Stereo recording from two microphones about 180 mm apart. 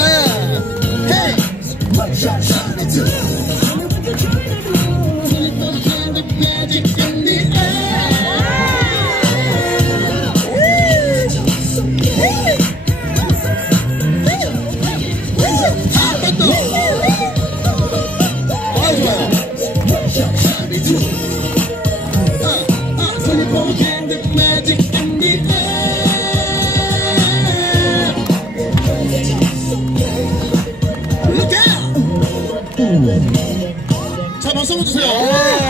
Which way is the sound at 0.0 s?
20° left (ahead or behind).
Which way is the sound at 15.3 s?
10° left (ahead or behind).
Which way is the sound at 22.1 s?
10° left (ahead or behind).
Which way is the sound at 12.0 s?
10° left (ahead or behind).